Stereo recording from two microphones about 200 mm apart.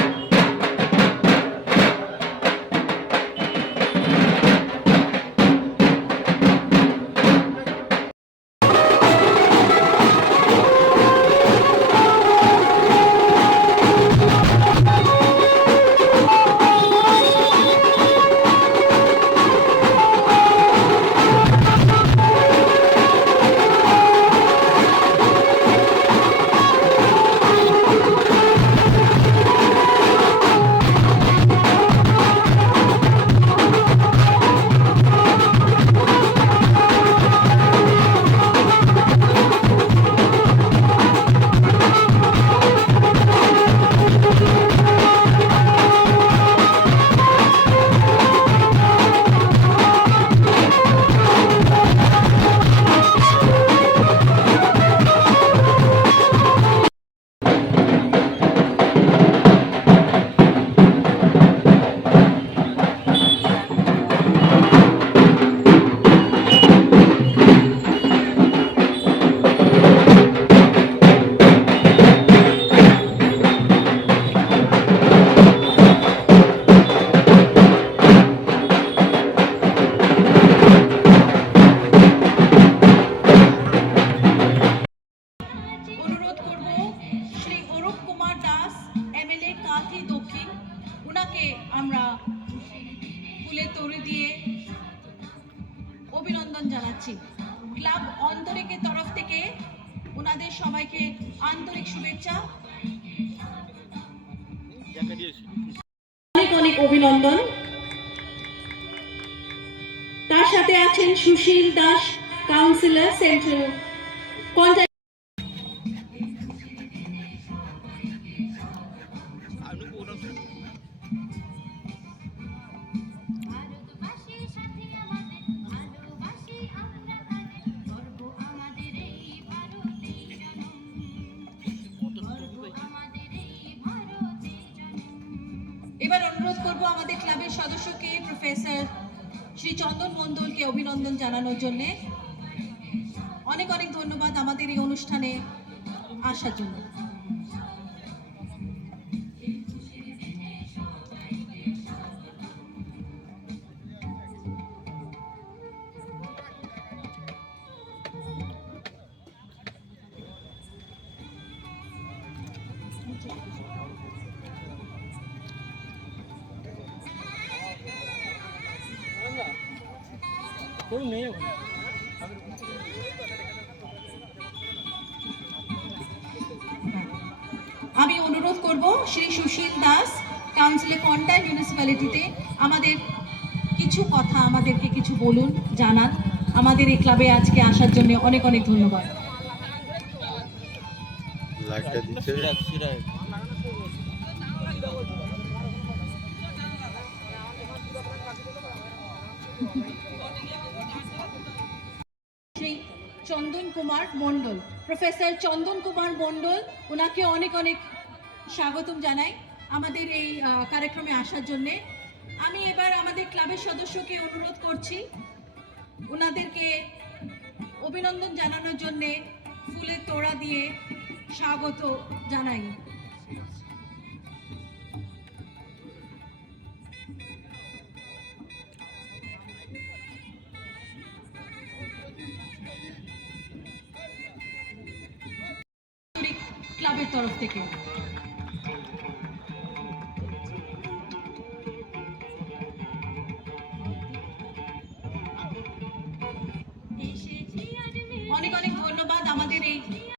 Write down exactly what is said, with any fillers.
জানাচ্ছি। ক্লাব অন্তরিকের তরফ থেকে ওনাদের সবাইকে আন্তরিক শুভেচ্ছা, অনেক অনেক অভিনন্দন। তার সাথে আছেন সুশীল দাস, কাউন্সিলর, সেন্ট্রাল কন্ট্যাক্ট। এবার অনুরোধ করব আমাদের ক্লাবের সদস্যকে প্রফেসর শ্রী চন্দন মণ্ডলকে অভিনন্দন জানানোর জন্য। অনেক অনেক ধন্যবাদ আমাদের এই অনুষ্ঠানে আসার জন্য। कोई नहीं है। আমি অনুরোধ করব শ্রী সুশীল দাস, কাউন্সিলর কোন্টাই মিউনিসিপ্যালিটিতে আমাদের কিছু কথা আমাদেরকে কিছু বলুন, জানান। আমাদের এই ক্লাবে আজকে আসার জন্য অনেক অনেক ধন্যবাদ। শ্রী চন্দন কুমার মণ্ডল, প্রফেসর চন্দন কুমার মণ্ডল, ওনাকে অনেক অনেক স্বাগতম জানাই আমাদের এই কার্যক্রমে আসার জন্যে। আমি এবার আমাদের ক্লাবের সদস্যকে অনুরোধ করছি ওনাদেরকে অভিনন্দন জানানোর জন্যে ফুলের তোড়া দিয়ে স্বাগত জানাই। ক্লাবের তরফ থেকে অনেক অনেক ধন্যবাদ আমাদের এই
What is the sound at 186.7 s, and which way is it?
A man's voice, 55° left (ahead or behind).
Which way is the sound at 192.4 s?
35° left (ahead or behind).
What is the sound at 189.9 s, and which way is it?
Vehicle, 55° left (ahead or behind).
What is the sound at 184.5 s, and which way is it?
Speech, 40° right (ahead or behind).